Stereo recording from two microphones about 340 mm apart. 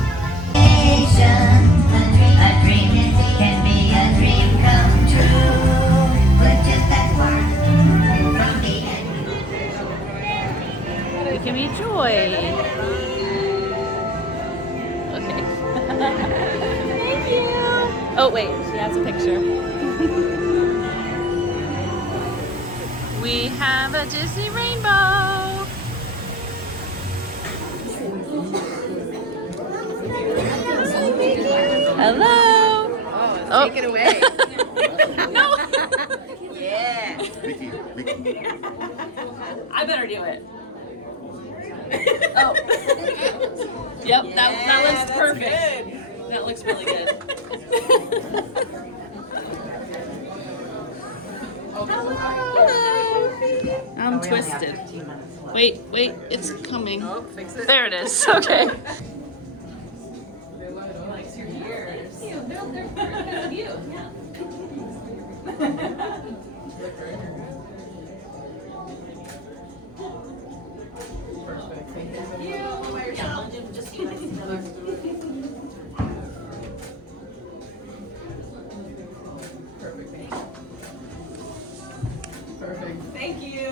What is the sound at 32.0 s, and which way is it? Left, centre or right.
Baby cry, centre.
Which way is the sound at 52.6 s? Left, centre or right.
Left.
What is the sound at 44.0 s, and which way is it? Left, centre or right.
A man's voice, centre.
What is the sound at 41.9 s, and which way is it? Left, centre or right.
Chuckle, left.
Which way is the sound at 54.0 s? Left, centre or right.
Left.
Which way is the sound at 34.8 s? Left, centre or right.
Right.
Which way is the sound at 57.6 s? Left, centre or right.
Centre.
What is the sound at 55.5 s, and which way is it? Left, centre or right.
A woman's voice, centre.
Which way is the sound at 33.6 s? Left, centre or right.
Right.